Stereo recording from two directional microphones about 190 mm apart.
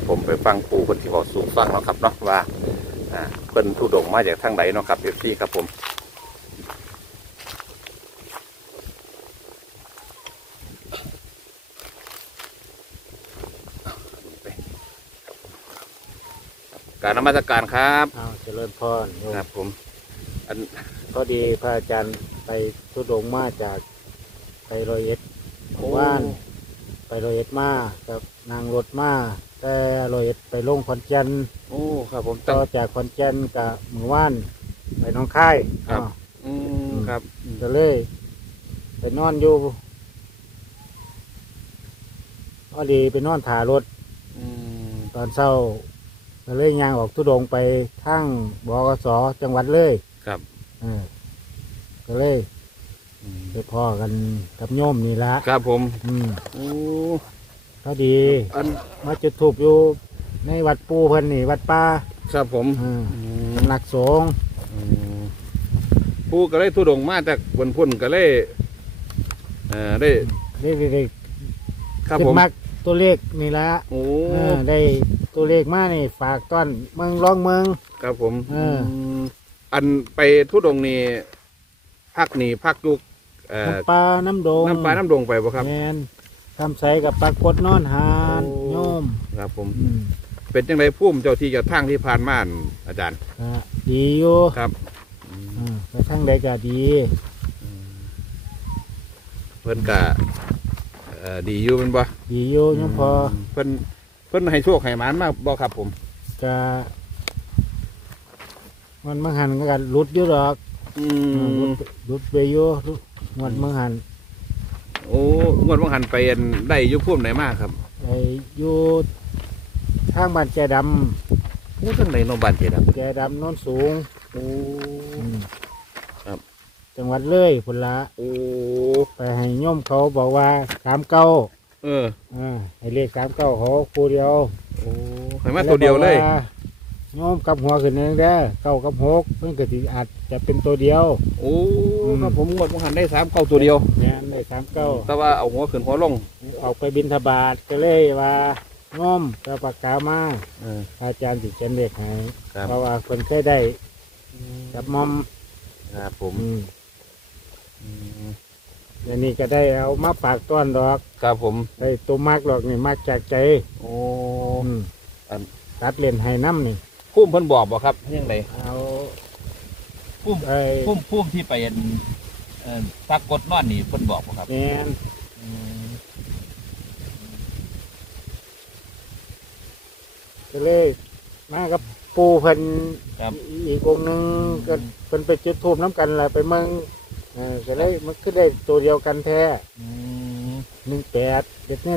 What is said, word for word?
ผมไปฟังปูเพิ่นที่บอกสู่ฟังเนาะครับเนาะว่าเพิ่นทุดงมาจากทางไหนเนาะครับเอฟซีครับผมการนมัสการครับเจริญพรครับผมอันพอดีพระอาจารย์ไปทุดงมาจากไปร้อยเอ็ดว่านไปร้อยเอ็ดมากับนางรถมาแต่ร้อยเอ็ดไปลงขอนแก่นโอ้ครับผมต่อจากขอนแก่นกับหมู่ว่านไปหนองคายครับอืมครับก็เลยไปนอนอยู่พอดีไปนอนถ่ารถตอนเช้าก็เลยย่างออกทุดงไปทั้งบกส.จังหวัดเลยครับเออก็เลยไปพ่อกันกับโยมนี่ละครับผมอืมโอ้พอดีอันมาจุดธูปอยู่ในวัดปูเพิ่นนี่วัดป่าครับผมอืมหลักสงฆ์ปูก็เลยทุดงมาจากบนพุ่นก็เลยเอ่อได้ได้ได้ครับผมมักตัวเลขนี่ละโอ้ได้ตัวเลขมานี่ฝากต้อนเมืองร้องเมืองครับผมเอออันไปทุดงนี่พักนี่พักอยู่น้ำปลาน้ำดงน้ำปลาน้ำดงไปบ่ครับแมนทำใส่กับปลากดนอนหานโยมครับผมเป็นจังไรพุ่มเจ้าที่เจ้าทางที่ผ่านมาอาจารย์ดีอยู่ครับกระทั่งใดก็ดีเพิ่นกะดีอยู่เป็นบ่ดีอยู่ยังพอเพิ่นเพิ่นให้โชคให้หมานมากบ่ครับผมจะมันมังหันกันรุดอยู่หรอกรุดไปอยู่งวดมังหันโอ้งวดมังหันไปได้อยู่พุ่มไหนมากครับไอ้อยู่ทางบ้านแกดำนี่ทางไหนโนบ้านแกดำแกดำโน้นสูงโอ้ครับจังหวัดเลยพุ่นละโอ้ไปให้โยมเขาบอกว่าสามเก้าเอออ่าให้เลขสามเก้าเขาคู่เดียวโอ้ให้มาตัวเดียวเลยโยมกับหัวขึ้นนึงเด้อเก้ากับหกเพิ่นก็สิอาจจะเป็นตัวเดียวโอ้ครับผมงวดผมหันได้สามเก้าตัวเดียวเนี่ยได้สามเก้าแต่ว่าเอาหัวขึ้นหัวลงออกไปบิณฑบาตก็เลยว่าโยมจะปากกามาอาจารย์สิเขียนเลขให้เพราะว่าคนเคยได้จับมอมครับผมเดี๋ยวนี้ก็ได้เอามาปากต้อนดอกครับผมได้ตัวมากดอกนี่มากจากใจโอ้ตัดเลนไห้น้ำนี่พุ่มเพิ่นบอกบ่ครับยังไงเอาพุ่มพุ่มพุ่มที่ไปปรากฏนอนนี่เพิ่นบอกบ่ครับแม่นก็เลยมากับปูเพิ่นอีกองนึงก็เพิ่นไปจุดธูปน้ำกันแหละไปเมืองก็ได้มันก็ได้ตัวเดียวกันแท้หนึ่งแปดเด็ดเนี่ย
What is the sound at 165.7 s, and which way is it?
Speech, 25° left (ahead or behind).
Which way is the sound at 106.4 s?
30° left (ahead or behind).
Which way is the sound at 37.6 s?
25° left (ahead or behind).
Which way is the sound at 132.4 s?
35° left (ahead or behind).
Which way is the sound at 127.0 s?
25° left (ahead or behind).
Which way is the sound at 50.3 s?
Centre (ahead or behind).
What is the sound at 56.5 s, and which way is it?
Speech, 20° right (ahead or behind).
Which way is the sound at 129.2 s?
25° left (ahead or behind).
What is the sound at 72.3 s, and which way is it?
Speech, 25° left (ahead or behind).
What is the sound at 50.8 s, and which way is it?
Speech, 25° left (ahead or behind).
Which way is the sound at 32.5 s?
25° left (ahead or behind).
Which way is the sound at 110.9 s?
15° right (ahead or behind).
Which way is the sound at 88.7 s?
25° left (ahead or behind).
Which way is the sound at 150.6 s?
15° left (ahead or behind).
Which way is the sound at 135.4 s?
Centre (ahead or behind).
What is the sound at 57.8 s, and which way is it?
Speech, 25° left (ahead or behind).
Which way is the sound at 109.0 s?
30° left (ahead or behind).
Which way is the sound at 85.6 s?
25° left (ahead or behind).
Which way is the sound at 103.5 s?
10° left (ahead or behind).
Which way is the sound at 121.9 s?
Centre (ahead or behind).